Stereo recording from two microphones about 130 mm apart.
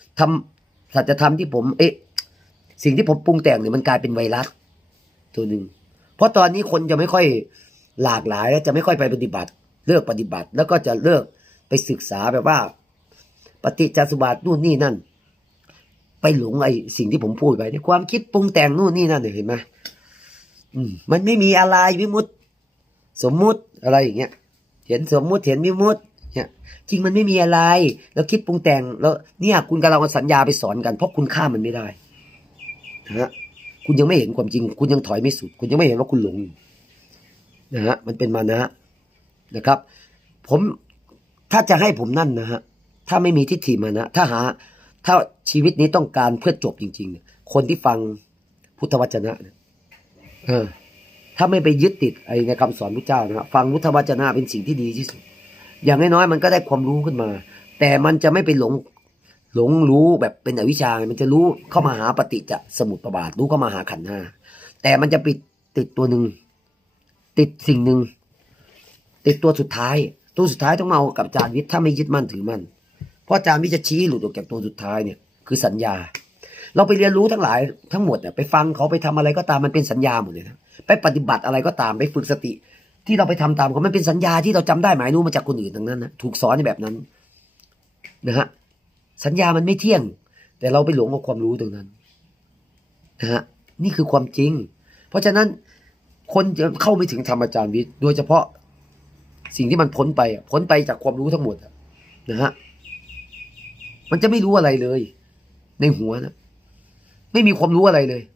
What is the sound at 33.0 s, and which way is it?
Speech, centre (ahead or behind).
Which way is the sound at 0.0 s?
10° right (ahead or behind).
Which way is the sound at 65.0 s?
5° right (ahead or behind).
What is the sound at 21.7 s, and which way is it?
Speech, 20° right (ahead or behind).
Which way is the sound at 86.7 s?
10° right (ahead or behind).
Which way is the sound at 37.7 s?
10° right (ahead or behind).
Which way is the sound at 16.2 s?
15° right (ahead or behind).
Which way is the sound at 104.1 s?
5° right (ahead or behind).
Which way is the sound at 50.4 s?
10° right (ahead or behind).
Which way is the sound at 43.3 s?
10° right (ahead or behind).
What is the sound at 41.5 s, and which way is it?
Speech, 20° right (ahead or behind).